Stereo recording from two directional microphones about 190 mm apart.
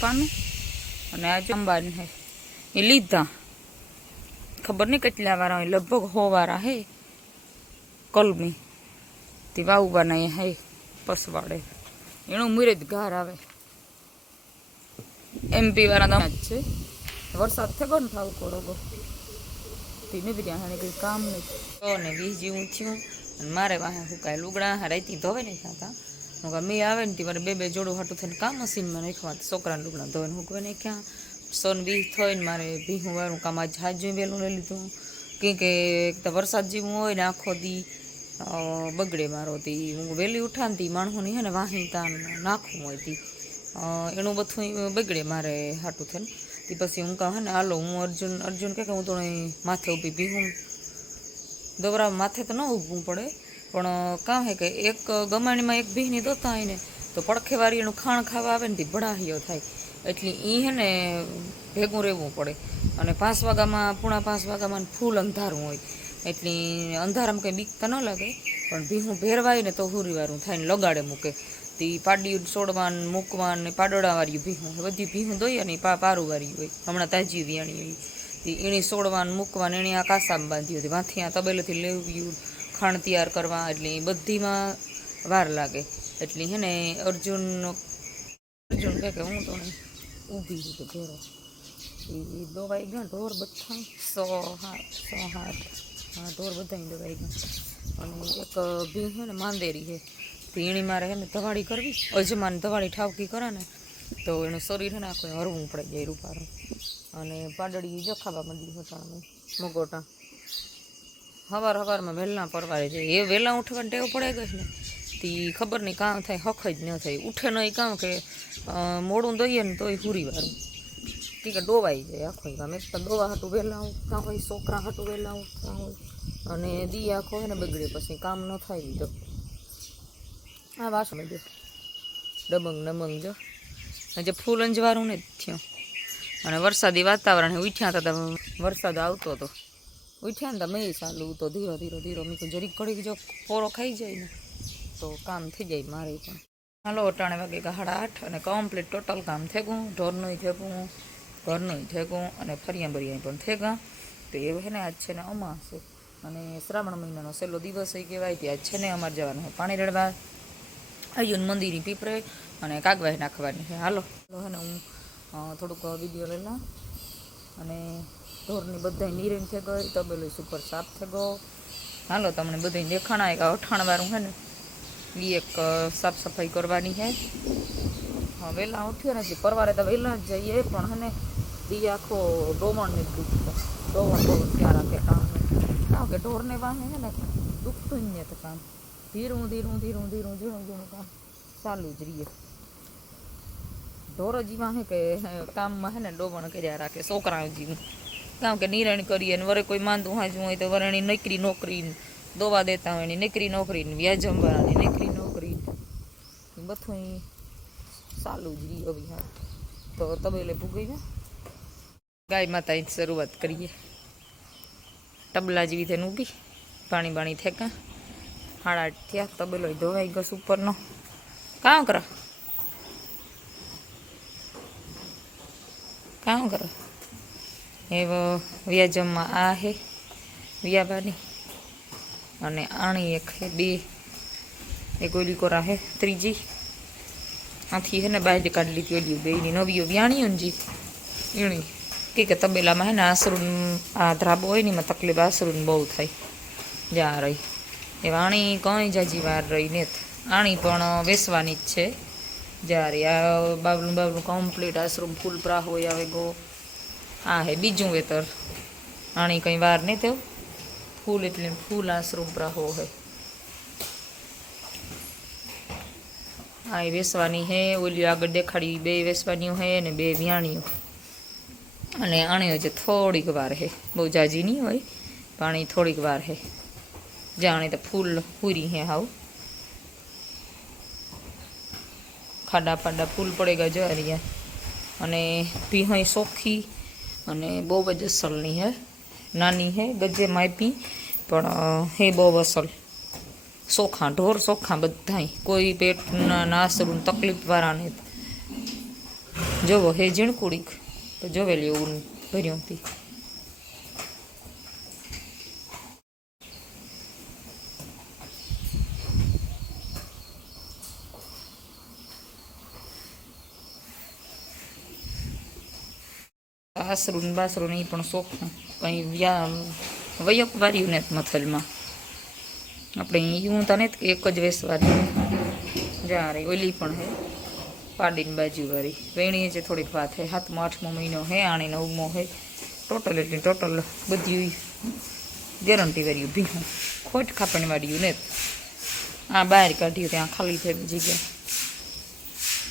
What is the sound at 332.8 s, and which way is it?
Speech, 10° right (ahead or behind).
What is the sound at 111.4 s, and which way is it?
Speech, centre (ahead or behind).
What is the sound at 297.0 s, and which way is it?
Speech, centre (ahead or behind).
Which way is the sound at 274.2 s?
5° right (ahead or behind).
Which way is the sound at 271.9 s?
5° right (ahead or behind).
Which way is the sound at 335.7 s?
15° right (ahead or behind).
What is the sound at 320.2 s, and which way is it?
Speech, 5° right (ahead or behind).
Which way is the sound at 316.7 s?
Centre (ahead or behind).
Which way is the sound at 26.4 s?
Centre (ahead or behind).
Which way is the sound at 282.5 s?
5° right (ahead or behind).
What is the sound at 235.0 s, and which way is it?
Speech, 10° right (ahead or behind).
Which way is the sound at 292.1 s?
15° left (ahead or behind).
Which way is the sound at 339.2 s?
Centre (ahead or behind).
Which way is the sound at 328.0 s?
Centre (ahead or behind).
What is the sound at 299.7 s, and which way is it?
Speech, centre (ahead or behind).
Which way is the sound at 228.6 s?
5° right (ahead or behind).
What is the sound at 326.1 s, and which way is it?
Speech, centre (ahead or behind).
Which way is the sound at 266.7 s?
Centre (ahead or behind).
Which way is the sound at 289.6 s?
15° right (ahead or behind).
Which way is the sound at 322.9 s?
5° right (ahead or behind).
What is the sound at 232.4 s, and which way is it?
Speech, 5° right (ahead or behind).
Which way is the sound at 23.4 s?
Centre (ahead or behind).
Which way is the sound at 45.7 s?
Centre (ahead or behind).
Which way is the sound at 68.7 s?
Centre (ahead or behind).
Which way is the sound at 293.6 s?
Centre (ahead or behind).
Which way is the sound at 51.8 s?
Centre (ahead or behind).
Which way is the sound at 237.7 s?
5° right (ahead or behind).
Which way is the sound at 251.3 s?
Centre (ahead or behind).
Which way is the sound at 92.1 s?
Centre (ahead or behind).